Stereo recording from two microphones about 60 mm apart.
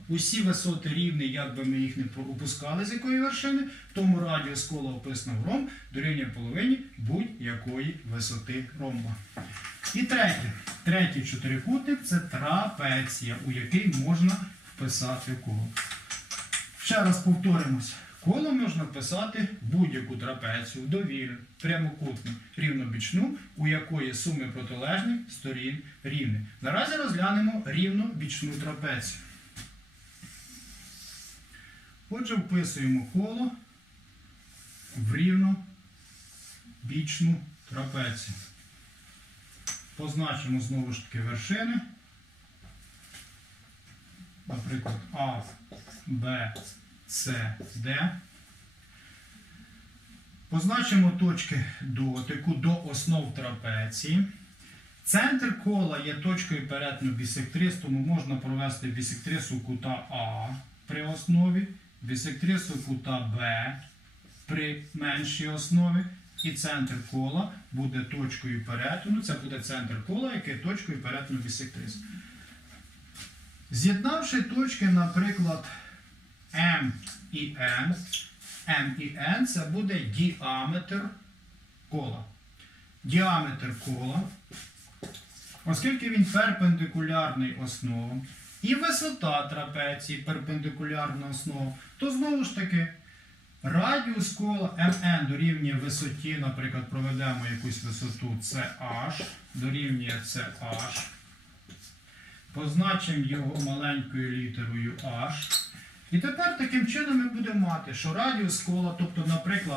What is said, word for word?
Усі висоти рівні, як би ми їх не опускали з якої вершини, в тому радіус кола, описаного ромб, дорівнює половині будь-якої висоти ромба. І третє. Третій чотирикутник – це трапеція, у який можна вписати коло. Ще раз повторимося. Коло можна вписати в будь-яку трапецію, довільну, прямокутну, рівнобічну, у якої суми протилежних сторін рівні. Наразі розглянемо рівнобічну трапецію. Отже, вписуємо коло в рівнобічну трапецію. Позначимо знову ж таки вершини. Наприклад, А, Б, С, Д. Позначимо точки дотику до основ трапеції. Центр кола є точкою перетину бісектрис, тому можна провести бісектрису кута А при основі, бісектрису кута Б при меншій основі. І центр кола буде точкою перетину, це буде центр кола, який точкою перетину бісектрис. З'єднавши точки, наприклад, М і Н, М і Н це буде діаметр кола. Діаметр кола, оскільки він перпендикулярний основам, і висота трапеції перпендикулярна основа, то знову ж таки радіус кола ем ен дорівнює висоті, наприклад, проведемо якусь висоту це аш, дорівнює це аш. Позначимо його маленькою літерою H. І тепер таким чином ми будемо мати, що радіус кола, тобто, наприклад,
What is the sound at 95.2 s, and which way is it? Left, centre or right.
Speech, centre.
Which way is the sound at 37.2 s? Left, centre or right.
Centre.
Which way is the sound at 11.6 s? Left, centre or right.
Centre.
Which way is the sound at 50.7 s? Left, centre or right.
Centre.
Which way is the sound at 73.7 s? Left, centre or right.
Centre.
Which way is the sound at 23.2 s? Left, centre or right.
Centre.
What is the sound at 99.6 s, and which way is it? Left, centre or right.
Speech, centre.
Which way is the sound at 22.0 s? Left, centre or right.
Centre.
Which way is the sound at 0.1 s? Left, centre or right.
Centre.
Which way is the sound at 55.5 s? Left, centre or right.
Centre.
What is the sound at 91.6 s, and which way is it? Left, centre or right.
Music, centre.